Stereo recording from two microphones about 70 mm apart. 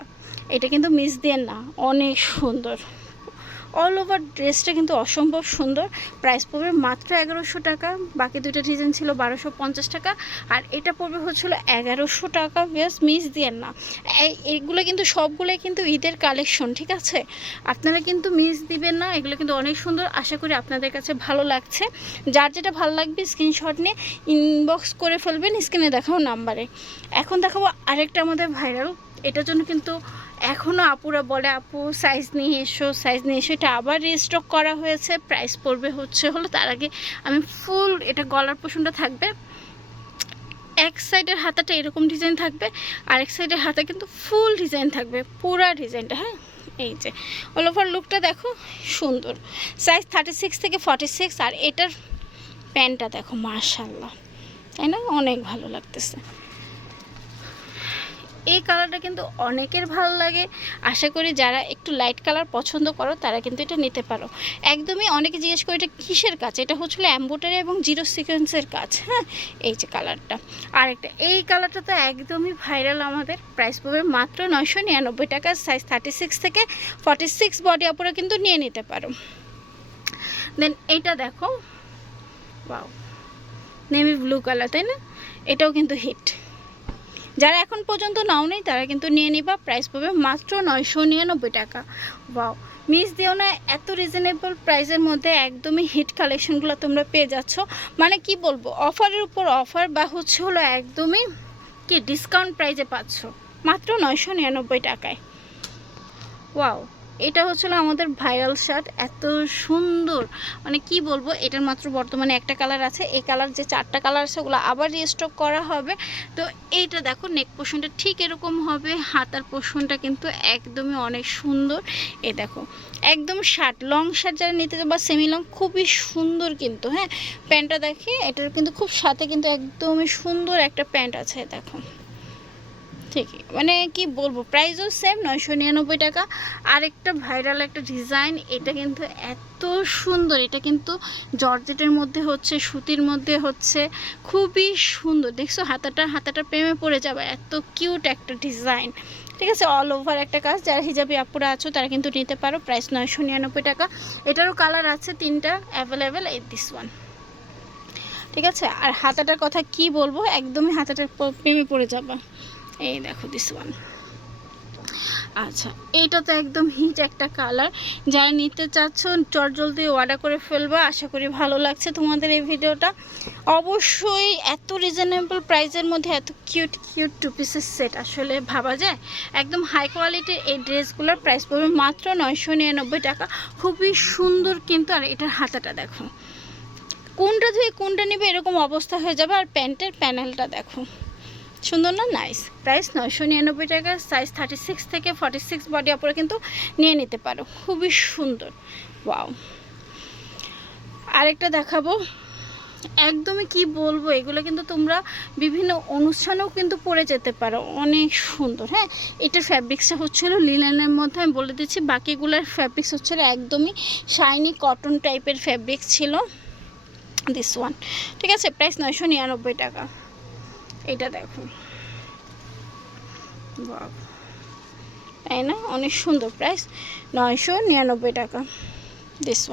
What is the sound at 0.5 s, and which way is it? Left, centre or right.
Speech, right.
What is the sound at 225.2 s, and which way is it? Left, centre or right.
A woman's voice, centre.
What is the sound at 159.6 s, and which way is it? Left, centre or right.
A woman's voice, right.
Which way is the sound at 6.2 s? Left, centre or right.
Right.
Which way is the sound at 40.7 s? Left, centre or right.
Centre.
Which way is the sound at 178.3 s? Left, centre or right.
Centre.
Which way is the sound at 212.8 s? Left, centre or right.
Right.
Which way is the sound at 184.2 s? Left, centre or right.
Right.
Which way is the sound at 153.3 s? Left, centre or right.
Right.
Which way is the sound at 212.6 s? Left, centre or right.
Right.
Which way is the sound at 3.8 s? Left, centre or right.
Right.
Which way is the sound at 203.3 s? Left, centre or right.
Right.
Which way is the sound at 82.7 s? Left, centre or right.
Right.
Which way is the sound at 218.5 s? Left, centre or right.
Right.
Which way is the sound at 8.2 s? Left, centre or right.
Right.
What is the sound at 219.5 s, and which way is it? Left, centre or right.
Speech, right.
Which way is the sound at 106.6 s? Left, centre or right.
Centre.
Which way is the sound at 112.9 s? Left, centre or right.
Right.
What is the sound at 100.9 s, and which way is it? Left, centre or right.
Speech, right.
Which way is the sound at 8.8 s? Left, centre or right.
Right.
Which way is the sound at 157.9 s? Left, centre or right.
Right.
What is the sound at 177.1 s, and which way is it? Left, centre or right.
Speech, right.